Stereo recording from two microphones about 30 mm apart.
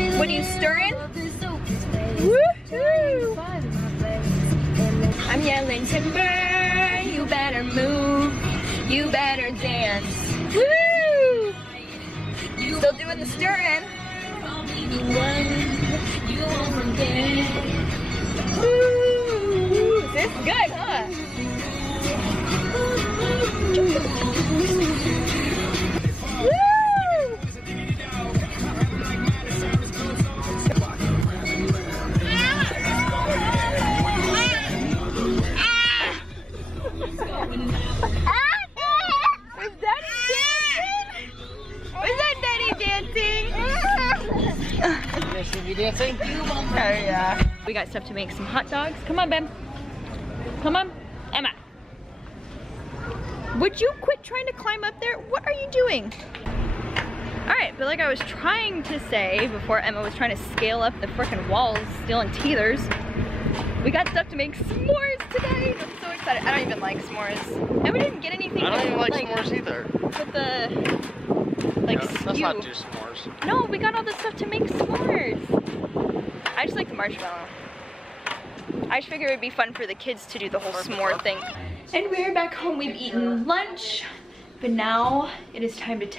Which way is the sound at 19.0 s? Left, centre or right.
Left.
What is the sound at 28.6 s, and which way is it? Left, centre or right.
Music, left.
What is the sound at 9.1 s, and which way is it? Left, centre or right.
Music, centre.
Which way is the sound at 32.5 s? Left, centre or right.
Centre.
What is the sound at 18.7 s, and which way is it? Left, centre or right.
Guitar, left.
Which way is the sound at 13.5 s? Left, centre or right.
Left.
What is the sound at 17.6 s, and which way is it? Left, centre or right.
Music, left.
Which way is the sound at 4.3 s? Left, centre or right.
Left.